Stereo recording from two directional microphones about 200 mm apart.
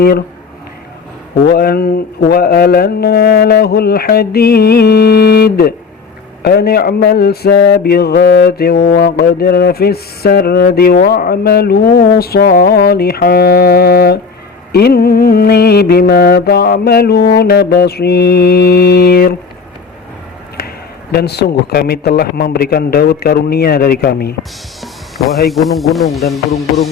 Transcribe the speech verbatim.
وأن وألنا له الحديد أن اعمل سابغات وقدر في السرد واعملوا صالحا إني بما تعملون بصير. Dan sungguh kami telah memberikan Daud karunia dari kami, wahai gunung-gunung dan burung-burung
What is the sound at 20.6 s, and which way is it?
Mantra, 55° left (ahead or behind).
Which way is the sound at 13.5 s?
50° left (ahead or behind).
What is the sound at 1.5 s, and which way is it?
Mantra, 50° left (ahead or behind).